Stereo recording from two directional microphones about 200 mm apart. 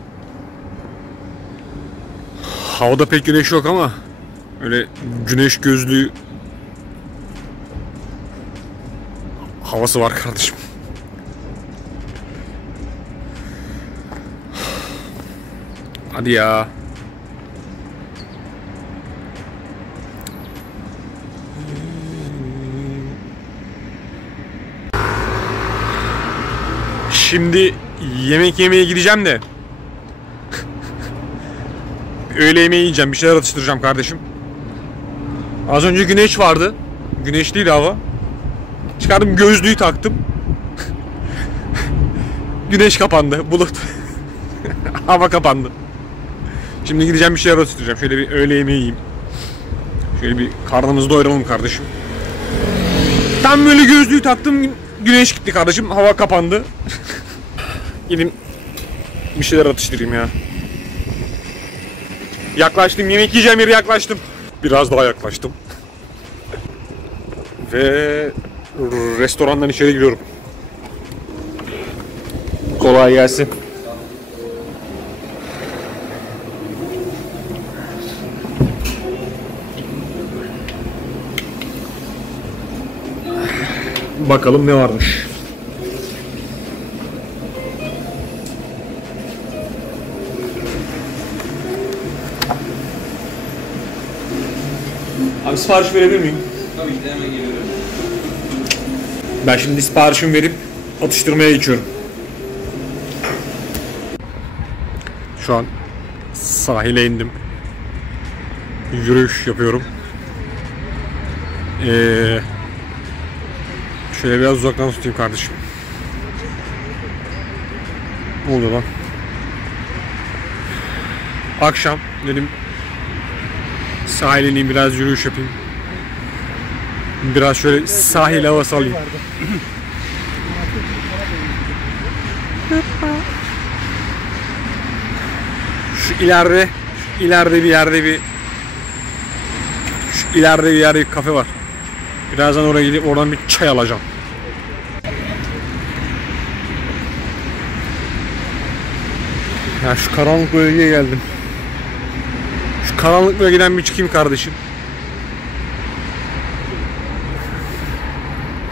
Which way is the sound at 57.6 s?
Centre (ahead or behind).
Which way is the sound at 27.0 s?
5° right (ahead or behind).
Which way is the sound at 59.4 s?
Centre (ahead or behind).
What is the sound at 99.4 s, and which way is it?
A man's voice, 5° left (ahead or behind).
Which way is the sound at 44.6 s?
5° left (ahead or behind).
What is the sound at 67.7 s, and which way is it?
A man's voice, centre (ahead or behind).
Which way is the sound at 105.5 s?
15° left (ahead or behind).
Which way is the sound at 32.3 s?
Centre (ahead or behind).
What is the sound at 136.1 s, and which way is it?
Speech, 5° right (ahead or behind).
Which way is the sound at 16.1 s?
5° right (ahead or behind).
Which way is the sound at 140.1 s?
5° right (ahead or behind).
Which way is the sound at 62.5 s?
Centre (ahead or behind).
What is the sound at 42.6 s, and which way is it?
Speech, 5° right (ahead or behind).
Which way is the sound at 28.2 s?
5° right (ahead or behind).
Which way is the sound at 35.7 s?
5° right (ahead or behind).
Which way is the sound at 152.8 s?
10° right (ahead or behind).